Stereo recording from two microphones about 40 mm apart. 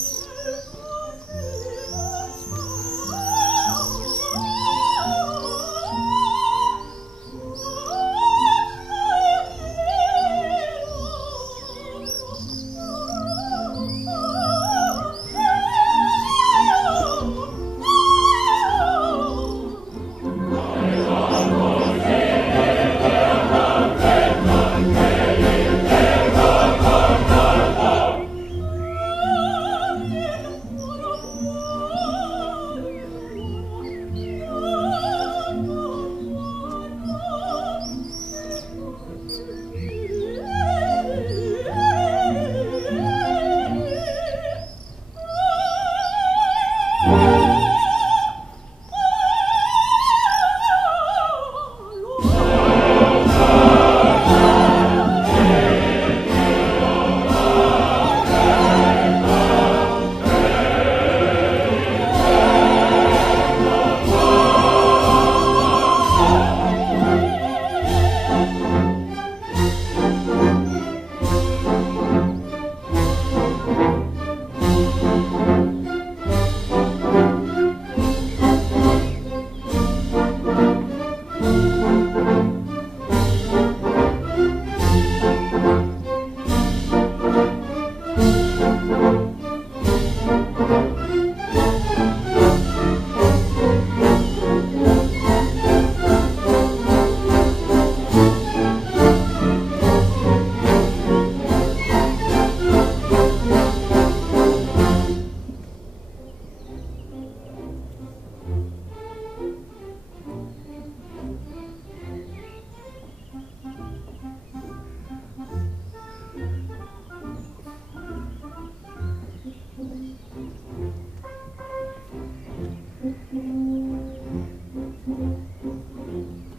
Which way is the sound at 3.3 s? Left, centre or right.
Left.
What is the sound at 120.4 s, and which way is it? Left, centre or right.
Music, centre.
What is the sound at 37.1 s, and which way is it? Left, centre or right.
Opera, centre.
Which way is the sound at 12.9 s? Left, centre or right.
Left.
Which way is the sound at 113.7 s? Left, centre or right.
Centre.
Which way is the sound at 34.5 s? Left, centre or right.
Centre.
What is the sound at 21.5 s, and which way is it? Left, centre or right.
Choir, centre.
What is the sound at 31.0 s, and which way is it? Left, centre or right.
Music, centre.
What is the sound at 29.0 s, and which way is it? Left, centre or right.
Opera, centre.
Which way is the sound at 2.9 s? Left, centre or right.
Centre.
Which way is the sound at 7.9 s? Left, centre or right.
Centre.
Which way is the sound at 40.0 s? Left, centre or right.
Centre.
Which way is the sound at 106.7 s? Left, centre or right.
Centre.